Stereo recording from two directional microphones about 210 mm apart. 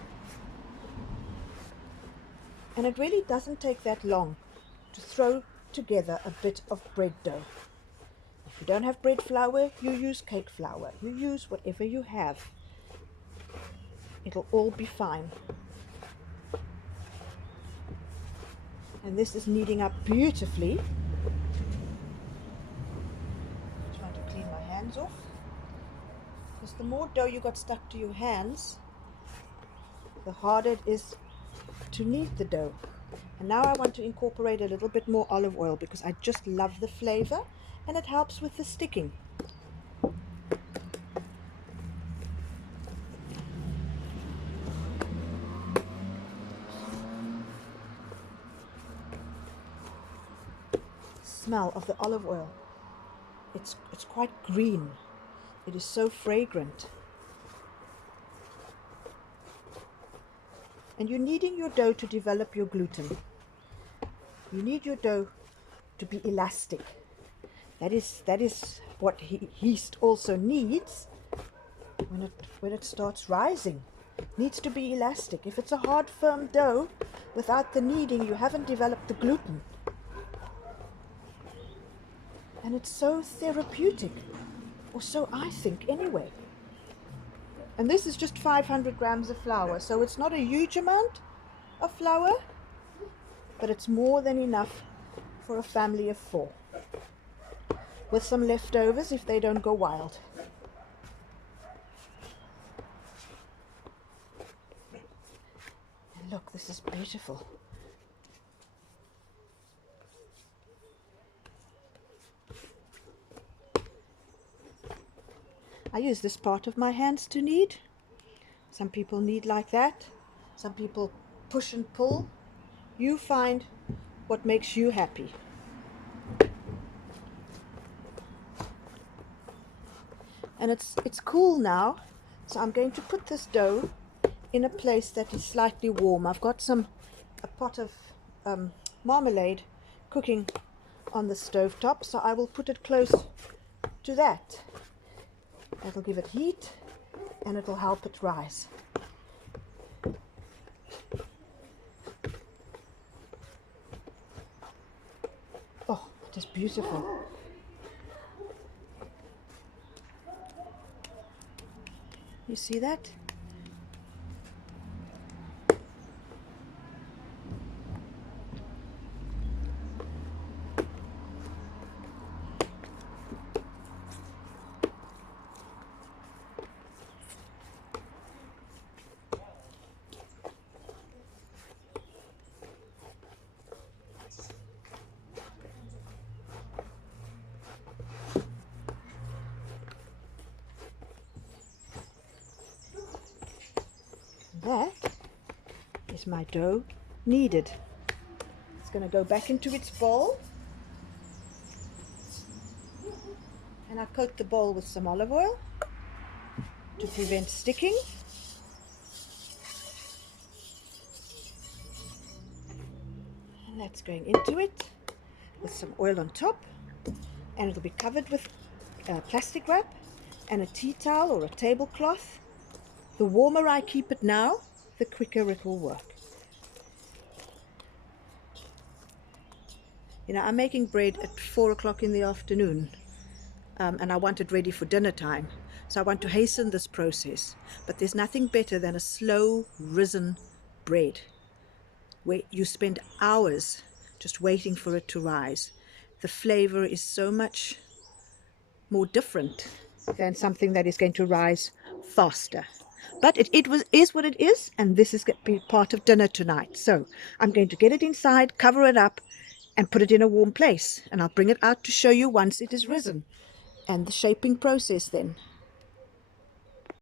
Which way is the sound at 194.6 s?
20° left (ahead or behind).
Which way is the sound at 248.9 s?
50° left (ahead or behind).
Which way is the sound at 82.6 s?
20° left (ahead or behind).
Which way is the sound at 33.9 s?
25° left (ahead or behind).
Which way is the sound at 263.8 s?
20° left (ahead or behind).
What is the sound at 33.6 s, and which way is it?
Speech, 10° left (ahead or behind).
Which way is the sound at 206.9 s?
40° left (ahead or behind).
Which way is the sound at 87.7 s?
20° left (ahead or behind).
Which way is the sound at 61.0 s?
15° left (ahead or behind).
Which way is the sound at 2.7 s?
25° left (ahead or behind).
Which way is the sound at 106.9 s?
20° left (ahead or behind).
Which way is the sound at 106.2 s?
15° left (ahead or behind).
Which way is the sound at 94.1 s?
15° left (ahead or behind).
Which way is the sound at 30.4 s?
20° left (ahead or behind).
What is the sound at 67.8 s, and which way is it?
Speech, 25° left (ahead or behind).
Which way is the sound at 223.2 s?
35° left (ahead or behind).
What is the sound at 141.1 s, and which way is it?
Speech, 20° left (ahead or behind).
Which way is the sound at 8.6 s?
25° left (ahead or behind).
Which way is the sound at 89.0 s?
20° left (ahead or behind).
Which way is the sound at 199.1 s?
45° left (ahead or behind).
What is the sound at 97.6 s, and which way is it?
Speech, 20° left (ahead or behind).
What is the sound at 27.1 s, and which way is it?
Speech, 30° left (ahead or behind).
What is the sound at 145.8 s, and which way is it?
Speech, 20° left (ahead or behind).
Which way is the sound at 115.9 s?
20° left (ahead or behind).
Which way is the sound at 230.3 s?
35° left (ahead or behind).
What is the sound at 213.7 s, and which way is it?
A woman's voice, 30° left (ahead or behind).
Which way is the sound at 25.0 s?
25° left (ahead or behind).